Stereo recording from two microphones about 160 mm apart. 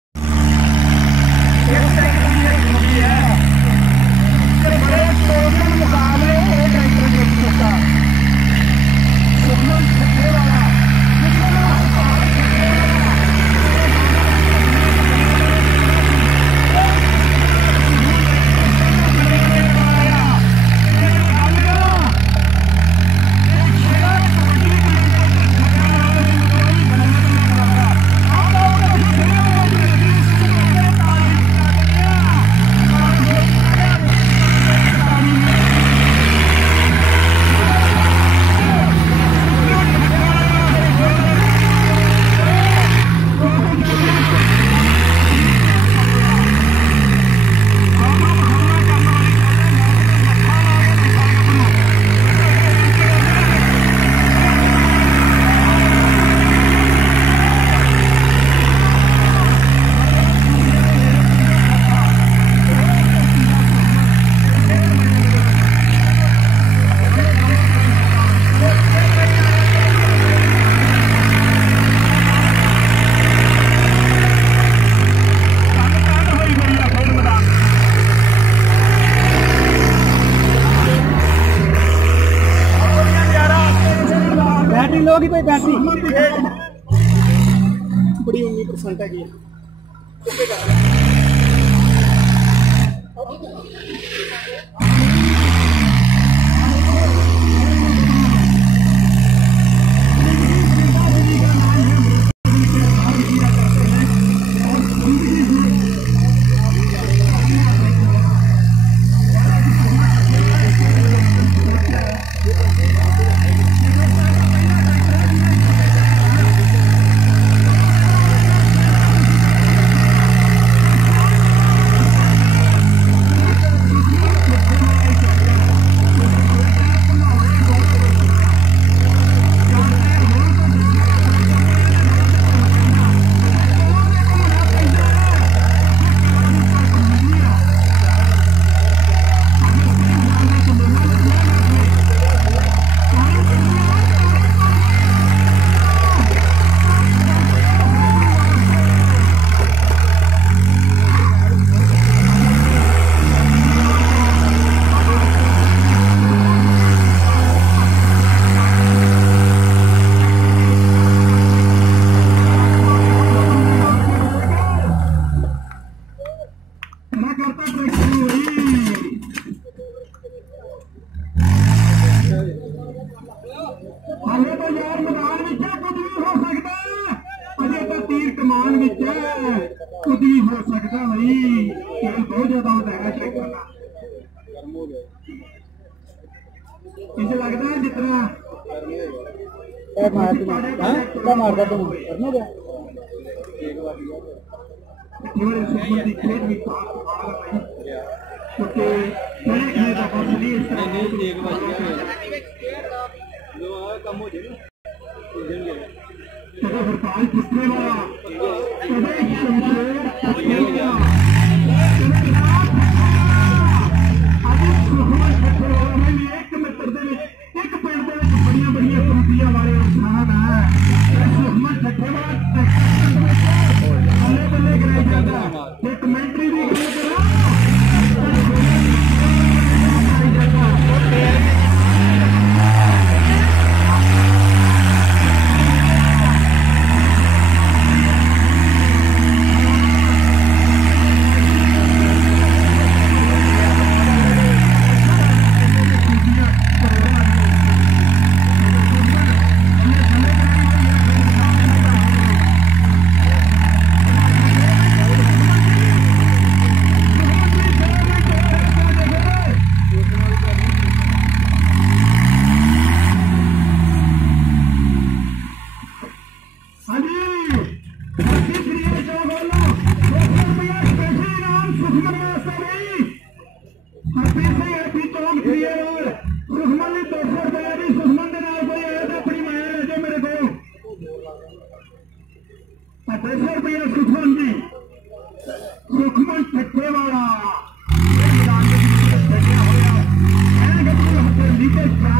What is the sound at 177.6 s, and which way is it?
Music, 35° right (ahead or behind).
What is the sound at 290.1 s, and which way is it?
Vehicle, centre (ahead or behind).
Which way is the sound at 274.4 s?
50° right (ahead or behind).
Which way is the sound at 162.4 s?
Centre (ahead or behind).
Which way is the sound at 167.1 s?
35° right (ahead or behind).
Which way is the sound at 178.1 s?
35° right (ahead or behind).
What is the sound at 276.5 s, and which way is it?
Roar, 35° right (ahead or behind).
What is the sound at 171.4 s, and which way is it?
Vehicle, centre (ahead or behind).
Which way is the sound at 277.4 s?
50° right (ahead or behind).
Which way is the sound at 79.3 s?
10° right (ahead or behind).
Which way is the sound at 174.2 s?
35° right (ahead or behind).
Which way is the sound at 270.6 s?
50° right (ahead or behind).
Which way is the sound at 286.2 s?
40° right (ahead or behind).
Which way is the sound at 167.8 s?
Centre (ahead or behind).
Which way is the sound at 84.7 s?
10° right (ahead or behind).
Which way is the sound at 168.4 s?
60° left (ahead or behind).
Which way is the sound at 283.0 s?
45° right (ahead or behind).